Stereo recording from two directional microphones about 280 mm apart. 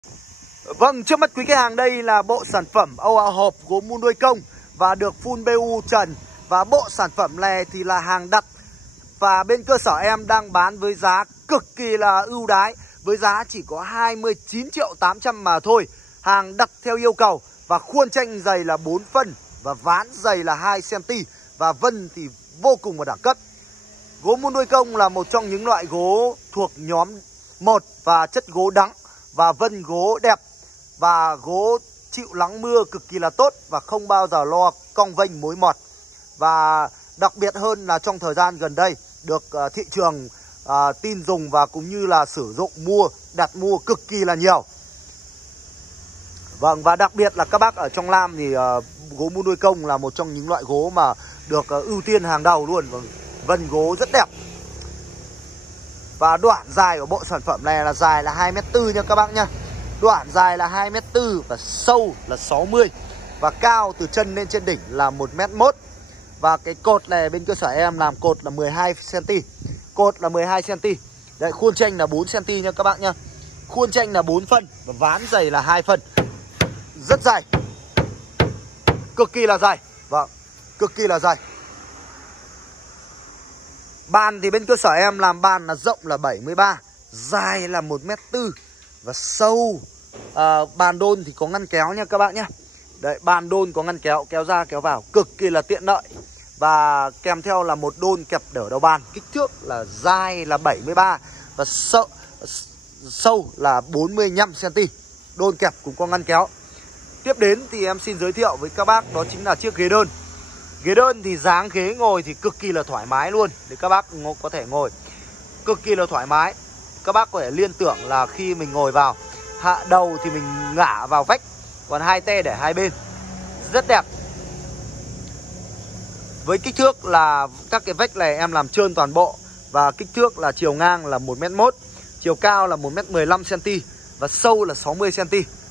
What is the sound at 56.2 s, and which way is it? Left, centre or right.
Speech, centre.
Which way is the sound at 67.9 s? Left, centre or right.
Centre.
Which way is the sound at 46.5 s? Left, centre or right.
Centre.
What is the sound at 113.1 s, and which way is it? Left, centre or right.
Speech, centre.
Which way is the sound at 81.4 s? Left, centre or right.
Right.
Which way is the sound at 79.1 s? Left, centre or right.
Centre.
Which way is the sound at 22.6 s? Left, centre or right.
Centre.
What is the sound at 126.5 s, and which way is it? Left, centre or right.
Speech, centre.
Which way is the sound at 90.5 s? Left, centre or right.
Centre.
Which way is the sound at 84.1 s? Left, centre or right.
Centre.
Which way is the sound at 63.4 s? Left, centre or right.
Centre.